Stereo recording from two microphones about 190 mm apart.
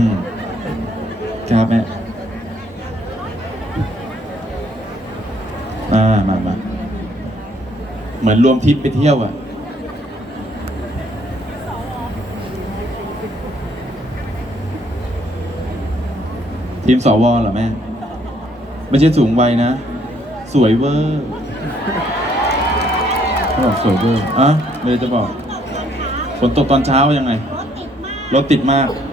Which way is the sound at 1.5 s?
35° right (ahead or behind).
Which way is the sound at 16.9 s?
35° right (ahead or behind).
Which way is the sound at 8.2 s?
40° right (ahead or behind).